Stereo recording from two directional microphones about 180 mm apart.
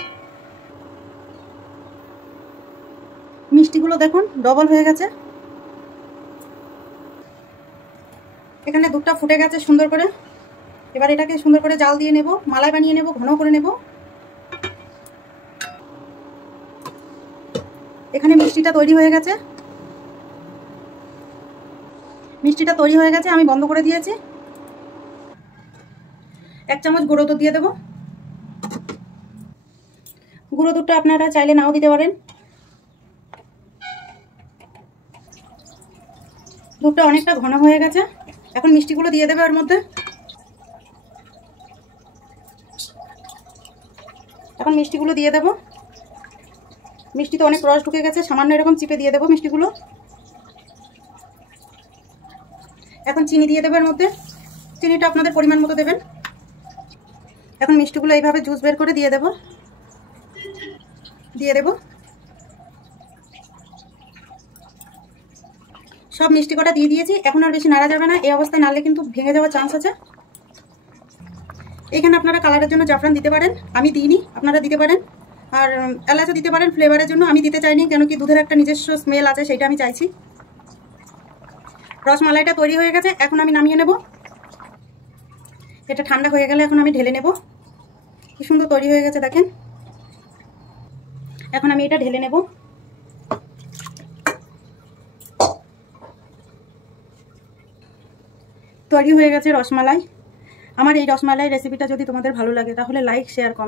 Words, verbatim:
মিষ্টিগুলো দেখুন ডবল হয়ে গেছে। এখানে দুধটা ফুটে গেছে সুন্দর করে। এবার এটাকে সুন্দর করে জাল দিয়ে নেব, মালাই বানিয়ে নেব, ঘন করে নেব। এখানে মিষ্টিটা তৈরি হয়ে গেছে। মিষ্টিটা তৈরি হয়ে গেছে, আমি বন্ধ করে দিয়েছি। এক চামচ গুঁড়ো দুধ দিয়ে দেব। গুঁড়ো দুধটা আপনারা চাইলে নাও দিতে পারেন। দুধটা অনেকটা ঘন হয়ে গেছে। এখন মিষ্টিগুলো দিয়ে দেবে এর মধ্যে। এখন মিষ্টিগুলো দিয়ে দেব। মিষ্টি তো অনেক রস ঢুকে গেছে, সামান্য এরকম চিপে দিয়ে দেবো মিষ্টিগুলো। এখন চিনি দিয়ে দেবো এর মধ্যে। চিনিটা আপনাদের পরিমাণ মতো দেবেন। এখন মিষ্টিগুলো এইভাবে জুস বের করে দিয়ে দেব দিয়ে দেব সব মিষ্টি কটা দিয়ে দিয়েছি। এখন আর বেশি নাড়া যাবে না, এই অবস্থায় নাড়লে কিন্তু ভেঙে যাওয়ার চান্স আছে। এখানে আপনারা কালারের জন্য জাফরান দিতে পারেন, আমি দিইনি, আপনারা দিতে পারেন। আর এলাচও দিতে পারেন ফ্লেভারের জন্য, আমি দিতে চাইনি, কেন কি দুধের একটা নিজস্ব স্মেল আছে, সেটা আমি চাইছি। রসমালাইটা তৈরি হয়ে গেছে, এখন আমি নামিয়ে নেব। এটা ঠান্ডা হয়ে গেলে এখন আমি ঢেলে নেব। কি সুন্দর তৈরি হয়ে গেছে দেখেন। এখন আমি এটা ঢেলে নেব। তৈরি হয়ে গেছে রসমালাই। আমার এই রসমালাই রেসিপিটা যদি তোমাদের ভালো লাগে তাহলে লাইক শেয়ার কমেন্ট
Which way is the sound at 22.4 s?
15° right (ahead or behind).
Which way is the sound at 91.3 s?
60° left (ahead or behind).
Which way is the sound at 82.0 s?
60° left (ahead or behind).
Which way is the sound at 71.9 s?
65° left (ahead or behind).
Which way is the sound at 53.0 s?
65° left (ahead or behind).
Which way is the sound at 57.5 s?
65° left (ahead or behind).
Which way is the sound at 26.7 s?
60° left (ahead or behind).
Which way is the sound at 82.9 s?
55° left (ahead or behind).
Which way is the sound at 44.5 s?
35° left (ahead or behind).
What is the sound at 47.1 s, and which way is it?
A woman's voice, 45° left (ahead or behind).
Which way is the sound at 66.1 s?
65° left (ahead or behind).